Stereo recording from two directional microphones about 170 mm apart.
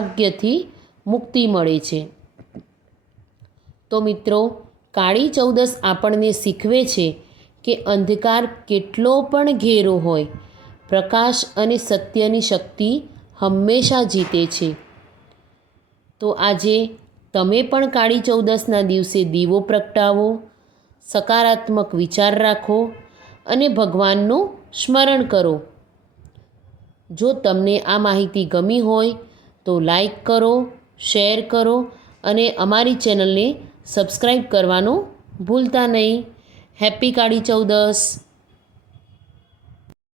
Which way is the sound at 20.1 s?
30° right (ahead or behind).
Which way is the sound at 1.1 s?
15° right (ahead or behind).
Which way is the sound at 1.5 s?
30° right (ahead or behind).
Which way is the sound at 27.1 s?
30° right (ahead or behind).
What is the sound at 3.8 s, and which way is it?
A woman's voice, 30° right (ahead or behind).